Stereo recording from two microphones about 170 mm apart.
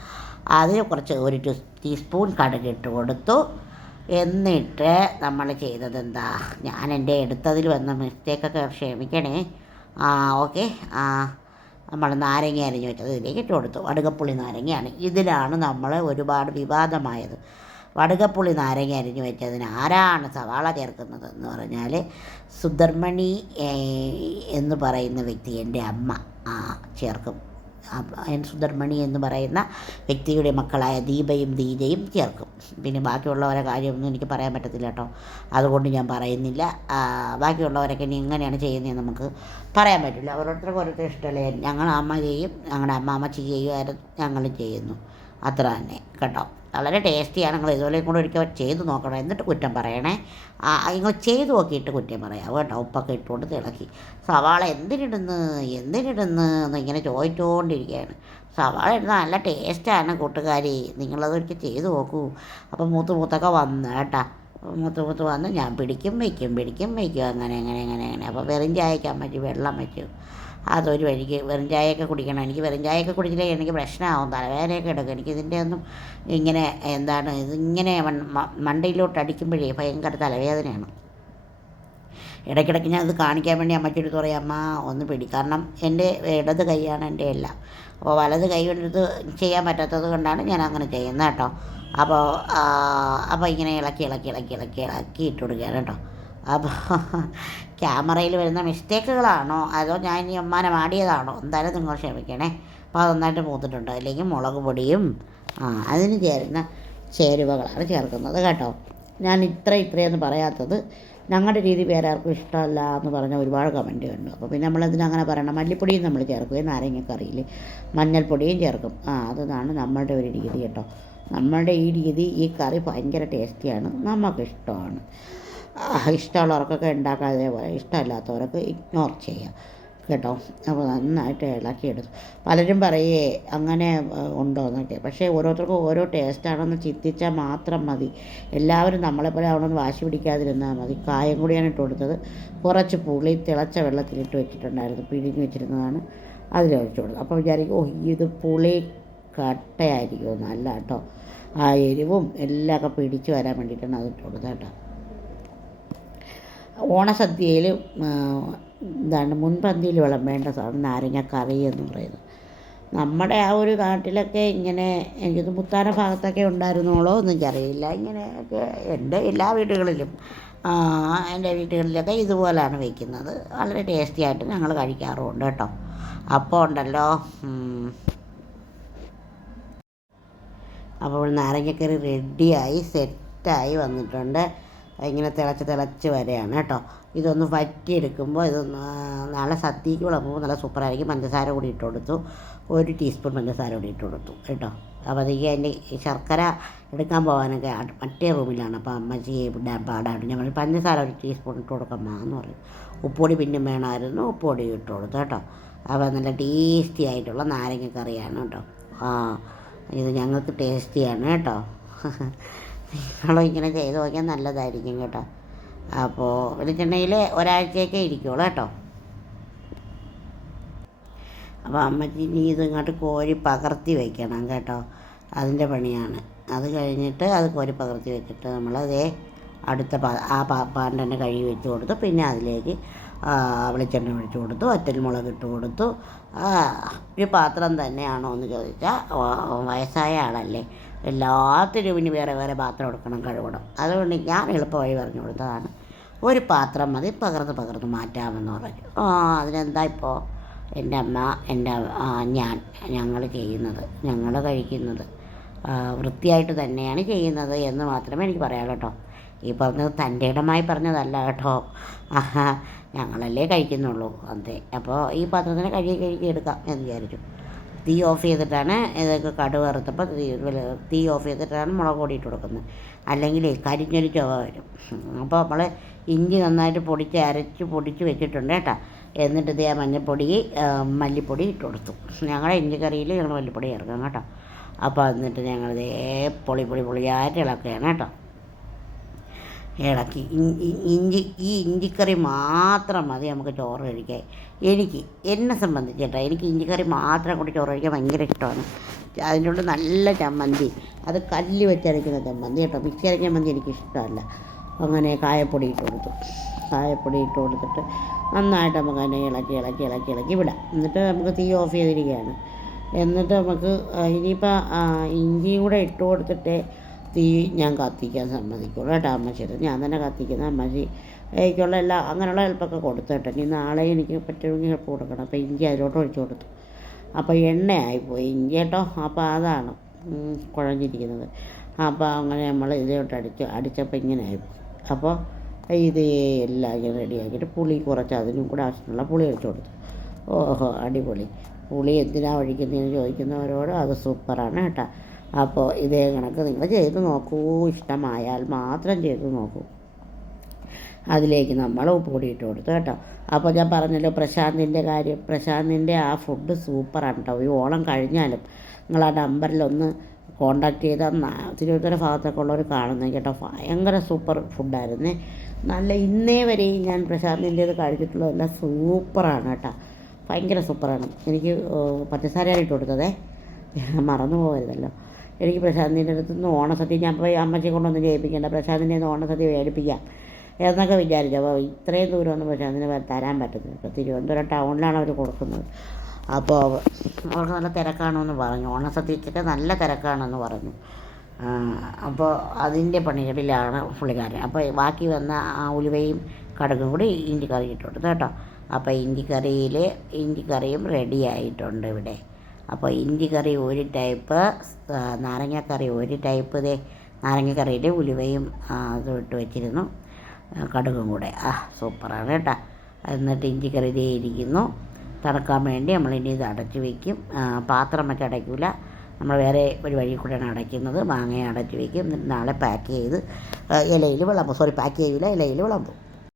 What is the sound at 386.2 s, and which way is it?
Speech, 20° right (ahead or behind).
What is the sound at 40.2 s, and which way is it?
Speech, 15° right (ahead or behind).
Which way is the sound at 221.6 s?
15° left (ahead or behind).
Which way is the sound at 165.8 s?
5° left (ahead or behind).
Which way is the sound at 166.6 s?
25° right (ahead or behind).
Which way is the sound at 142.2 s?
5° left (ahead or behind).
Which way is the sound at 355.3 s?
10° left (ahead or behind).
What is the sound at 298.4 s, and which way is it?
Speech, 20° right (ahead or behind).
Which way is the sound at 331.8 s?
10° left (ahead or behind).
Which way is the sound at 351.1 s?
10° left (ahead or behind).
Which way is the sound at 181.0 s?
10° left (ahead or behind).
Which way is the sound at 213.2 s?
15° left (ahead or behind).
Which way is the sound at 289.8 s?
15° left (ahead or behind).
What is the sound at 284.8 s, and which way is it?
Speech, 10° left (ahead or behind).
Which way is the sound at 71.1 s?
Centre (ahead or behind).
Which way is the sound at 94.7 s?
Centre (ahead or behind).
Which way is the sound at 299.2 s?
5° right (ahead or behind).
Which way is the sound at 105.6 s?
10° right (ahead or behind).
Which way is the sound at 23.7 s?
5° left (ahead or behind).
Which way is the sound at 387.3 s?
15° left (ahead or behind).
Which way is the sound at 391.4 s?
10° right (ahead or behind).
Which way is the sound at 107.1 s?
20° left (ahead or behind).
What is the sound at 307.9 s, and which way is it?
Speech, 10° left (ahead or behind).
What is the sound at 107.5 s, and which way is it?
A woman's voice, 5° left (ahead or behind).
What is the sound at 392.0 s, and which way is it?
Speech, 10° right (ahead or behind).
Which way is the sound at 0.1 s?
5° left (ahead or behind).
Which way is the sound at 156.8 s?
5° left (ahead or behind).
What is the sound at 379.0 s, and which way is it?
A woman's voice, 10° left (ahead or behind).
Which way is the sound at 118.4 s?
5° left (ahead or behind).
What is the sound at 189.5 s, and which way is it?
A woman's voice, 10° left (ahead or behind).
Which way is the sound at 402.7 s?
10° left (ahead or behind).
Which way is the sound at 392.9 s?
5° left (ahead or behind).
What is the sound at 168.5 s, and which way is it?
Speech, 5° left (ahead or behind).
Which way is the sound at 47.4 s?
Centre (ahead or behind).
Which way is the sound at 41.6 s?
Centre (ahead or behind).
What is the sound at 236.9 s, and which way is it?
Speech, 10° left (ahead or behind).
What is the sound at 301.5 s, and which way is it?
Speech, 20° left (ahead or behind).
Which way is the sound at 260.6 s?
10° left (ahead or behind).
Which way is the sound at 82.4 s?
Centre (ahead or behind).